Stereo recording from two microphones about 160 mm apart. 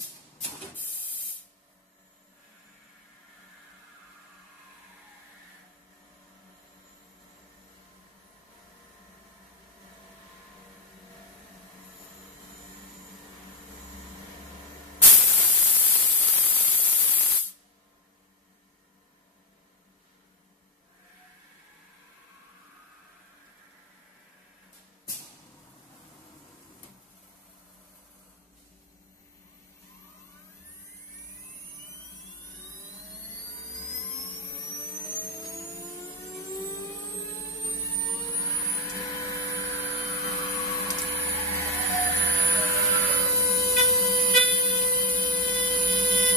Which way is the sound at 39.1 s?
20° left (ahead or behind).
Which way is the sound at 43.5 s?
Centre (ahead or behind).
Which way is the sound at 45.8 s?
30° right (ahead or behind).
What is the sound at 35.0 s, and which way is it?
Vehicle, 25° left (ahead or behind).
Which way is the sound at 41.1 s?
10° left (ahead or behind).